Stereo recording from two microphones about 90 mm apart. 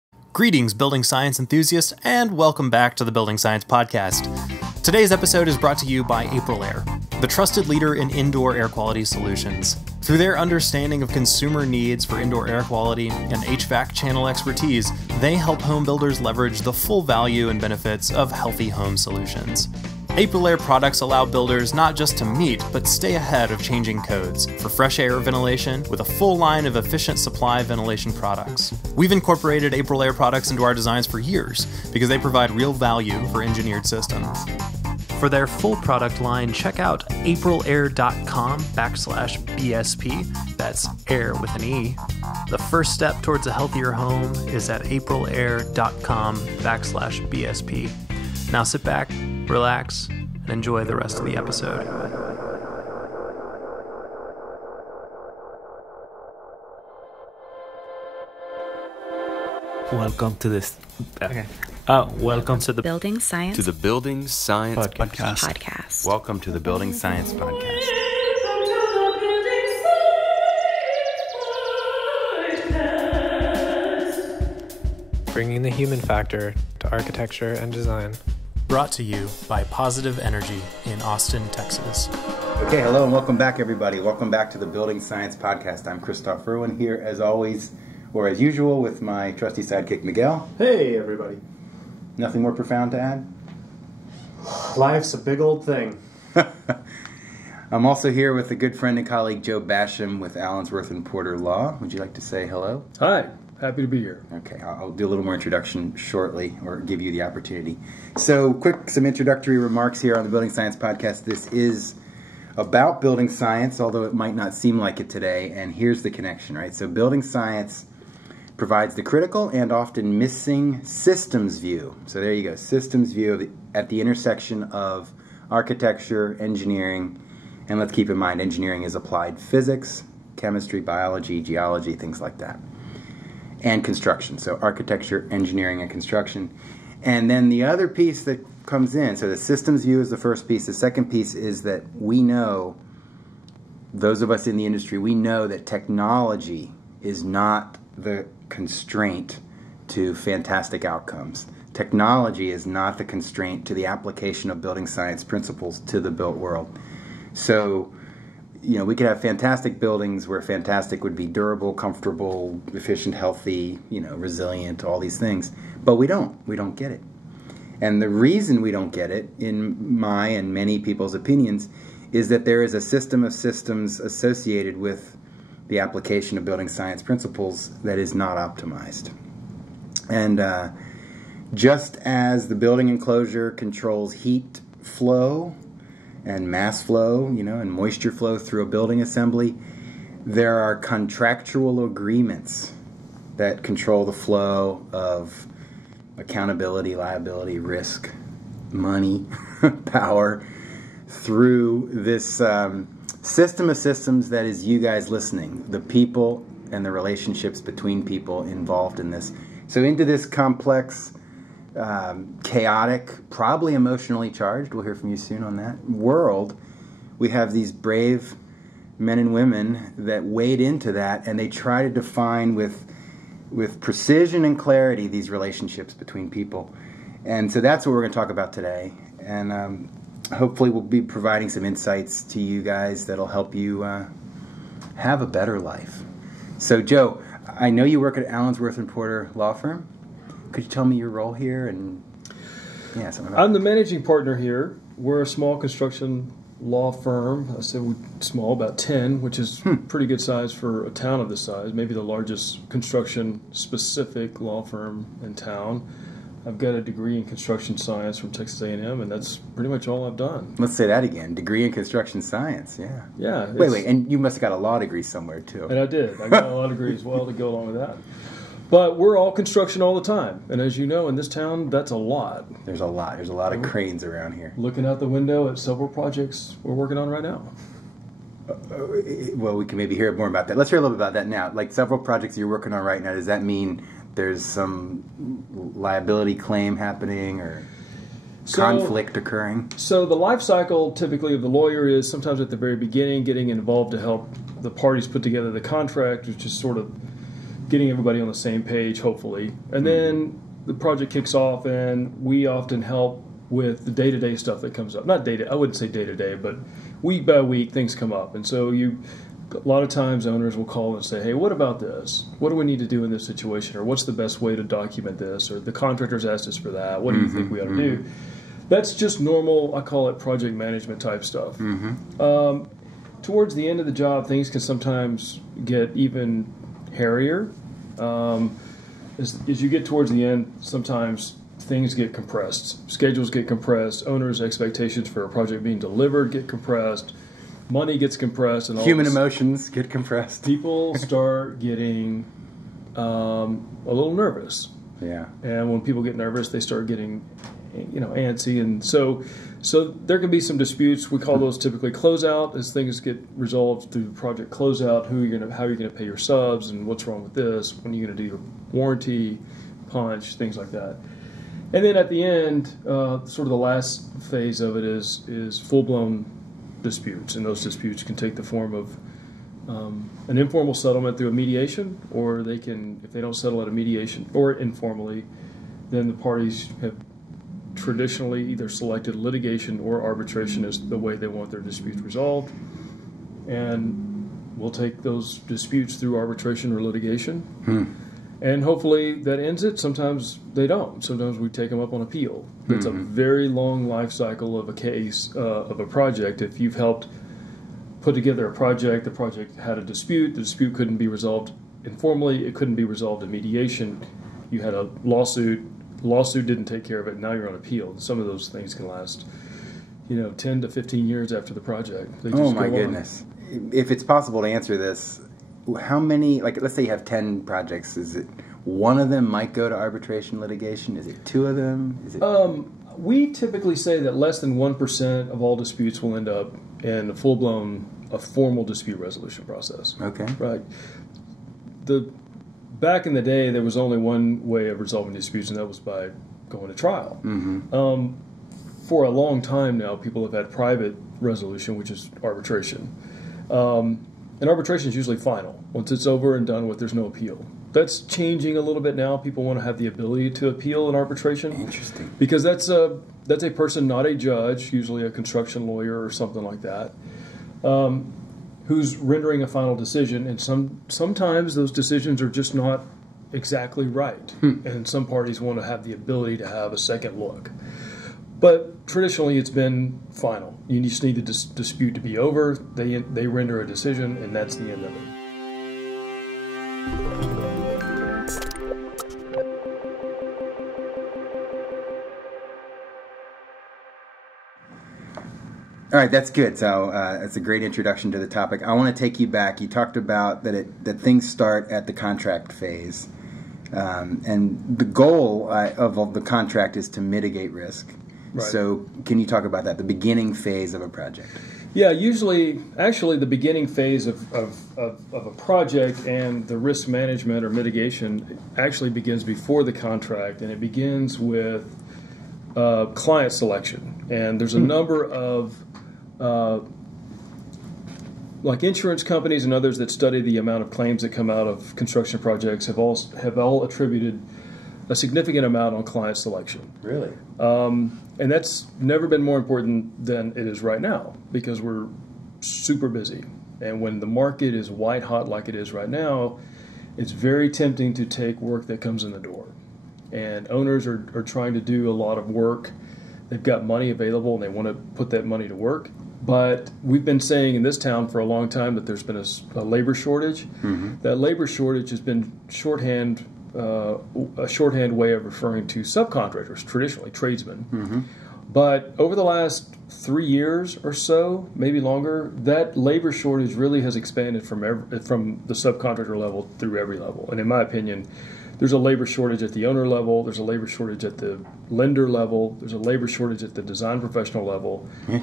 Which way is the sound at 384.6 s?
40° left (ahead or behind).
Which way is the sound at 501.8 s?
40° left (ahead or behind).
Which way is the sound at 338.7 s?
20° right (ahead or behind).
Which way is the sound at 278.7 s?
20° right (ahead or behind).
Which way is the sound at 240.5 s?
25° right (ahead or behind).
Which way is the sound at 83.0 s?
30° right (ahead or behind).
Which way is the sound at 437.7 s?
40° left (ahead or behind).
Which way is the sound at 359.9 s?
40° left (ahead or behind).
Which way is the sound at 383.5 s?
40° left (ahead or behind).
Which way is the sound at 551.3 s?
40° left (ahead or behind).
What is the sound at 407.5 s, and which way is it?
Speech, 40° left (ahead or behind).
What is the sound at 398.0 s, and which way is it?
Speech, 40° left (ahead or behind).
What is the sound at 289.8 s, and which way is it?
Speech, 40° left (ahead or behind).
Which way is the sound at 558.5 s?
40° left (ahead or behind).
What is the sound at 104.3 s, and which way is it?
Speech, 25° right (ahead or behind).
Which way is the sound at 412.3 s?
20° right (ahead or behind).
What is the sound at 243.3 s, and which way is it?
Speech, 40° left (ahead or behind).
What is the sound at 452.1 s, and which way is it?
Speech, 40° left (ahead or behind).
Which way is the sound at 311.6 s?
40° left (ahead or behind).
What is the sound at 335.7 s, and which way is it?
Speech, 40° left (ahead or behind).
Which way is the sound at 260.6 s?
25° right (ahead or behind).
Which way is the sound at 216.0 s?
25° right (ahead or behind).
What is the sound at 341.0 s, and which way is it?
Speech, 40° left (ahead or behind).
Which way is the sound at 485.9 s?
25° right (ahead or behind).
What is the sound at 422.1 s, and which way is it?
Speech, 40° left (ahead or behind).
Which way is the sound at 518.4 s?
40° left (ahead or behind).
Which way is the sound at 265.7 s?
40° left (ahead or behind).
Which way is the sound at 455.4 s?
40° left (ahead or behind).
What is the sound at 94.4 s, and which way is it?
Speech, 35° right (ahead or behind).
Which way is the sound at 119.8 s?
25° right (ahead or behind).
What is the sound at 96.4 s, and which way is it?
Speech, 25° right (ahead or behind).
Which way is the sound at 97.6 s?
20° right (ahead or behind).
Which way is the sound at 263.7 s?
30° right (ahead or behind).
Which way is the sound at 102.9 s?
45° left (ahead or behind).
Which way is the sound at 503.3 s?
40° left (ahead or behind).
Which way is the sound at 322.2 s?
40° left (ahead or behind).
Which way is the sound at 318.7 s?
45° left (ahead or behind).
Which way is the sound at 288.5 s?
25° right (ahead or behind).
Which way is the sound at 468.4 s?
45° left (ahead or behind).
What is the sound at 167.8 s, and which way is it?
Speech, 25° right (ahead or behind).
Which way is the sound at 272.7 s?
25° right (ahead or behind).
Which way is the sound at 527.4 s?
40° left (ahead or behind).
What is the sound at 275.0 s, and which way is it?
Speech, 40° left (ahead or behind).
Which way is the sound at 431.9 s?
40° left (ahead or behind).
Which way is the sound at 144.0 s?
25° right (ahead or behind).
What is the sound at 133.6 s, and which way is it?
Speech, 25° right (ahead or behind).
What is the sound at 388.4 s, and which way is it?
Speech, 40° left (ahead or behind).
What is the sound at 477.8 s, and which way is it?
Music, centre (ahead or behind).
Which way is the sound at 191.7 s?
25° right (ahead or behind).